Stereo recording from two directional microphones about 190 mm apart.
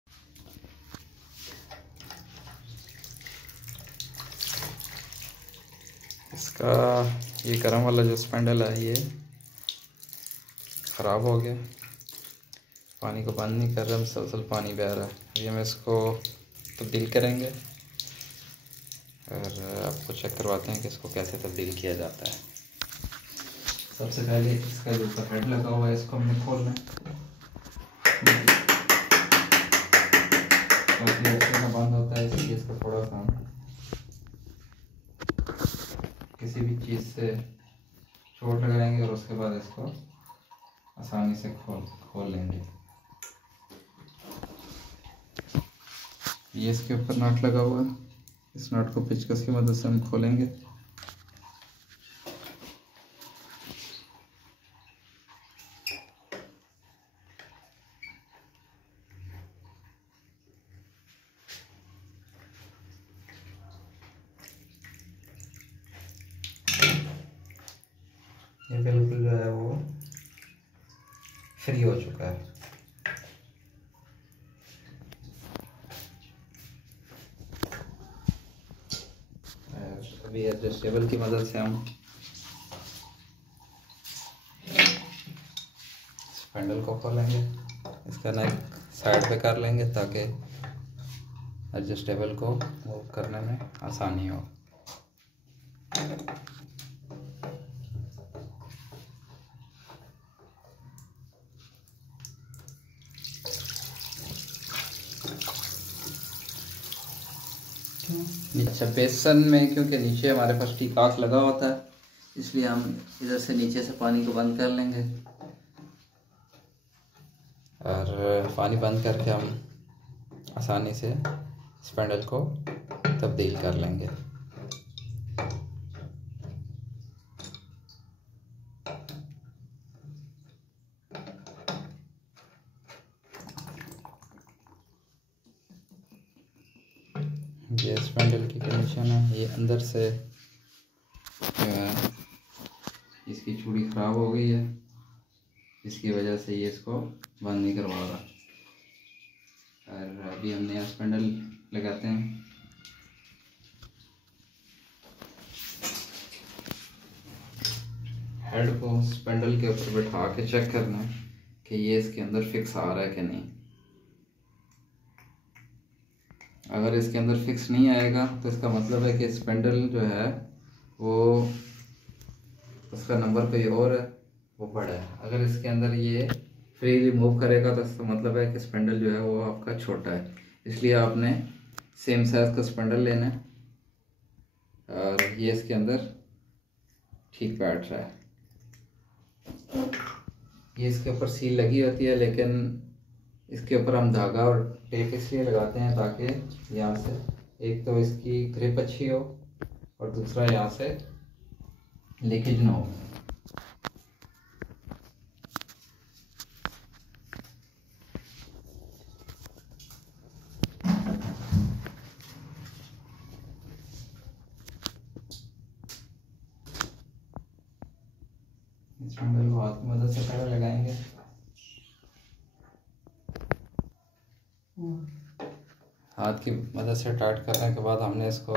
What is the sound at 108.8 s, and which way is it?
Speech, 25° right (ahead or behind).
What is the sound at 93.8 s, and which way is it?
Speech, 10° right (ahead or behind).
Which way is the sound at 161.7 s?
25° right (ahead or behind).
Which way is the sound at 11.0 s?
15° right (ahead or behind).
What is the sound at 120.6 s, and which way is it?
Speech, 40° right (ahead or behind).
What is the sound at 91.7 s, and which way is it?
Speech, 30° right (ahead or behind).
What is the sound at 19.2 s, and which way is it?
Speech, 15° right (ahead or behind).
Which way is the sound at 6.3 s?
15° right (ahead or behind).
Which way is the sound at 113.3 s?
10° right (ahead or behind).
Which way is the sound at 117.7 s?
30° right (ahead or behind).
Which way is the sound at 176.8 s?
30° right (ahead or behind).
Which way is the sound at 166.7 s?
30° right (ahead or behind).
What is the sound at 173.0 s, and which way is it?
Speech, 30° right (ahead or behind).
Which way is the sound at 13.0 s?
15° right (ahead or behind).